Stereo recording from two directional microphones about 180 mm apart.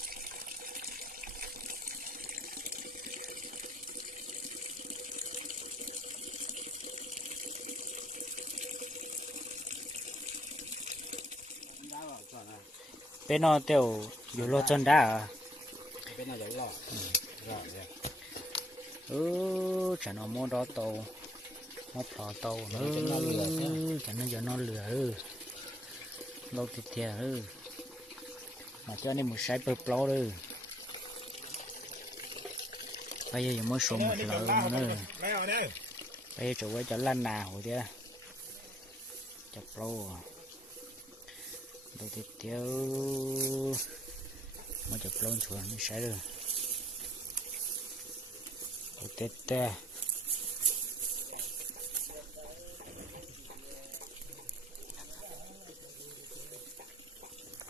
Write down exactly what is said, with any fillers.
bên nó tiêuอยู่โลจนได้à bên nó giống lọ rồi ừ chẳng nó mua đó tàu nó phò tàu nữa chẳng nó giờ nó lửa ừ lâu thịt thìa ừ mà cho nên một sái bơ plo rồi bây giờ mới xuống một lợn nữa bây giờ chủ ấy cho lăn nào chứ chặt plo đầu tiếp theo mới chụp lon chuột mới sấy được đầu tiếp theo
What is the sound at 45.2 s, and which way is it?
Speech, centre (ahead or behind).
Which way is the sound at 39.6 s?
5° left (ahead or behind).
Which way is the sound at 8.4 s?
40° right (ahead or behind).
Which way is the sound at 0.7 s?
50° right (ahead or behind).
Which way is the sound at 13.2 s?
Centre (ahead or behind).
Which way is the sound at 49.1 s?
5° left (ahead or behind).